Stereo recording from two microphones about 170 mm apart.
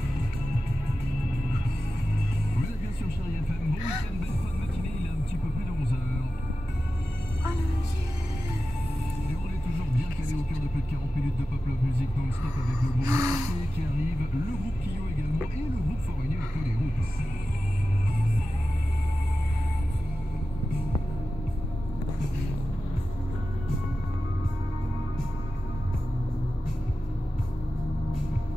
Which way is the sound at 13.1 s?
15° right (ahead or behind).